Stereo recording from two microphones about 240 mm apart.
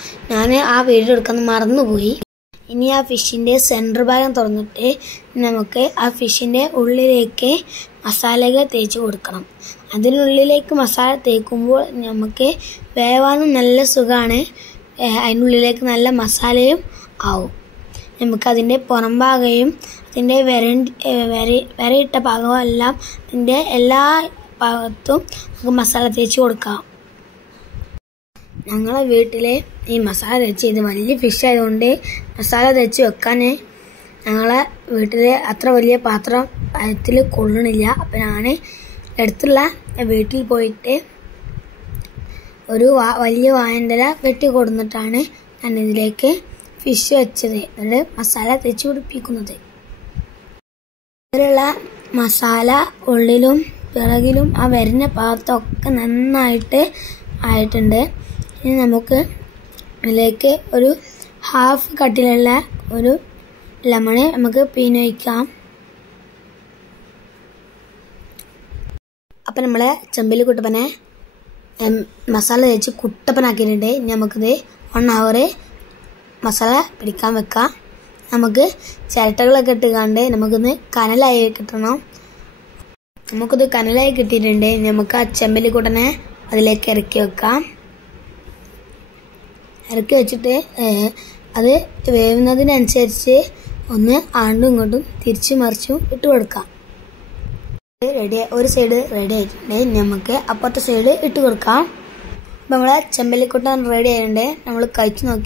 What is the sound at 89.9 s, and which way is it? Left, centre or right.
A woman's voice, centre.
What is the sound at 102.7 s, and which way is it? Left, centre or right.
A woman's voice, centre.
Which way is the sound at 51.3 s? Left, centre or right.
Centre.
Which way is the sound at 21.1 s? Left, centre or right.
Centre.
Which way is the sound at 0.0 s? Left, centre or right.
Centre.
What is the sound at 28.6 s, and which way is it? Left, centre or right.
Speech, centre.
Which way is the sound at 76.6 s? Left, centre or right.
Centre.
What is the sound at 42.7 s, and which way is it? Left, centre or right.
Speech, centre.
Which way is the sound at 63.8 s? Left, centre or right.
Centre.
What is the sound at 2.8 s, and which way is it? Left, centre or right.
A woman's voice, centre.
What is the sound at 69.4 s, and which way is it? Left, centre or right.
A woman's voice, centre.